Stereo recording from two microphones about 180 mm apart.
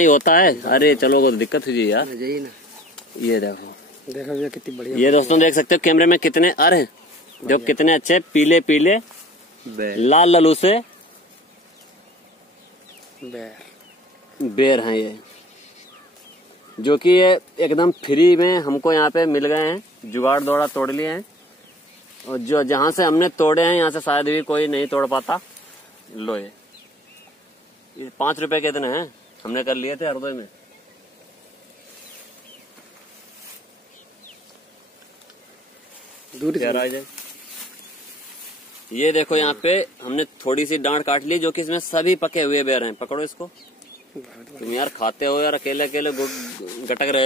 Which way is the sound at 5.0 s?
40° left (ahead or behind).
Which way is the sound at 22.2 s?
15° left (ahead or behind).